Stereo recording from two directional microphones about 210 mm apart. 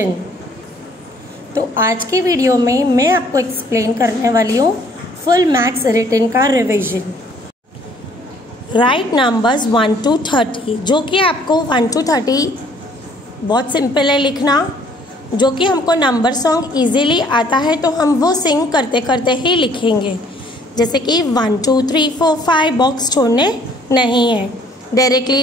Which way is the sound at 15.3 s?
20° left (ahead or behind).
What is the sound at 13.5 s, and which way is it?
A woman's voice, 20° left (ahead or behind).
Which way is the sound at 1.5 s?
10° right (ahead or behind).